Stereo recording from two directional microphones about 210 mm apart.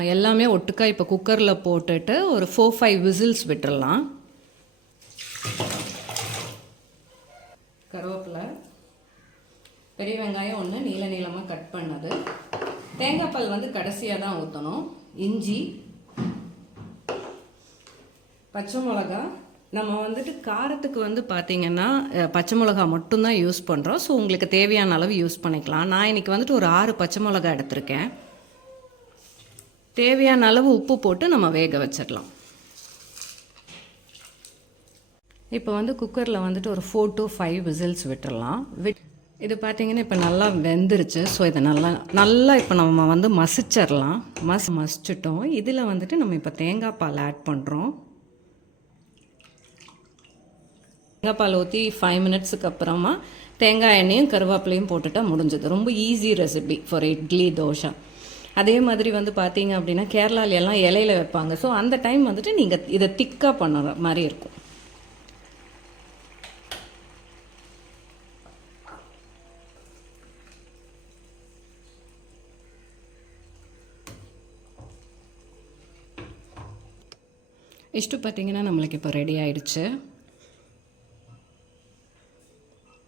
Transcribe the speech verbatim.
எல்லாமே ஒட்டுக்கா இப்போ குக்கரில் போட்டுட்டு ஒரு ஃபோர் ஃபைவ் விசில்ஸ் விட்டுடலாம். கருவேப்பிலை, பெரிய வெங்காயம் ஒன்று நீள நீளமாக கட் பண்ணது, தேங்காய் பால் வந்து கடைசியாக தான் ஊற்றணும், இஞ்சி, பச்சை மிளகா. நம்ம வந்துட்டு காரத்துக்கு வந்து பார்த்திங்கன்னா பச்சை மிளகா மட்டும்தான் யூஸ் பண்ணுறோம். ஸோ உங்களுக்கு தேவையான அளவு யூஸ் பண்ணிக்கலாம். நான் இன்றைக்கி வந்துட்டு ஒரு ஆறு பச்சை மிளகா எடுத்திருக்கேன். தேவையான அளவு உப்பு போட்டு நம்ம வேக வச்சிடலாம். இப்போ வந்து குக்கரில் வந்துட்டு ஒரு ஃபோர் டு ஃபைவ் விசில்ஸ் விட்டுடலாம். விட் இது பார்த்திங்கன்னா இப்போ நல்லா வெந்துருச்சு. ஸோ இதை நல்லா நல்லா இப்போ நம்ம வந்து மசிச்சிடலாம். மஸ் மசிச்சிட்டோம். இதில் வந்துட்டு நம்ம இப்போ தேங்காய் பால் ஆட் பண்ணுறோம். தேங்காய் பால் ஊற்றி ஃபைவ் மினிட்ஸுக்கு அப்புறமா தேங்காய் எண்ணெயும் கருவேப்பிலையும் போட்டுட்டா முடிஞ்சது. ரொம்ப easy recipe for idli, dosa. அதே மாதிரி வந்து பார்த்தீங்க அப்படின்னா கேரளாலெல்லாம் இலையில வைப்பாங்க. ஸோ அந்த டைம் வந்துட்டு நீங்கள் இதை திக்காக பண்ணுற மாதிரி இருக்கும். இஷ்டு பார்த்தீங்கன்னா நம்மளுக்கு இப்போ ரெடி ஆயிடுச்சு.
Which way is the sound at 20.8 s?
50° right (ahead or behind).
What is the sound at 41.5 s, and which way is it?
Speech, 40° right (ahead or behind).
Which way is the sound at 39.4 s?
45° right (ahead or behind).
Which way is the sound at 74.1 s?
Centre (ahead or behind).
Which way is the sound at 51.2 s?
30° right (ahead or behind).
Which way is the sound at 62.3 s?
30° right (ahead or behind).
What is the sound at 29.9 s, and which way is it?
Speech, 55° right (ahead or behind).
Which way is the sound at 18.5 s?
25° right (ahead or behind).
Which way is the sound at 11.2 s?
30° right (ahead or behind).